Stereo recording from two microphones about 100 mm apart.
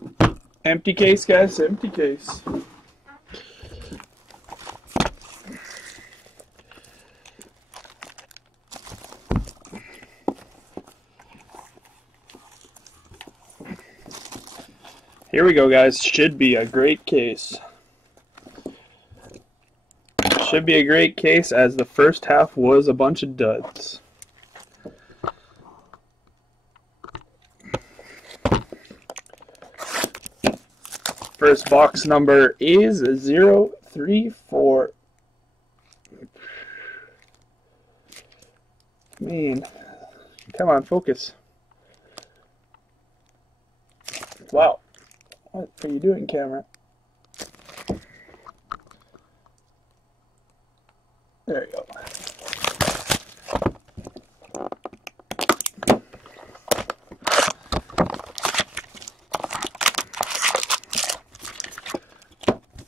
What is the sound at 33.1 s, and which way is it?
Speech, 15° left (ahead or behind).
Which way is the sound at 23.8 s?
5° left (ahead or behind).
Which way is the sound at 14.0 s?
40° right (ahead or behind).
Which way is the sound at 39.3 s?
30° left (ahead or behind).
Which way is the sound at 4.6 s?
30° right (ahead or behind).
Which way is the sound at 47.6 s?
5° left (ahead or behind).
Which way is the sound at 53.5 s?
Centre (ahead or behind).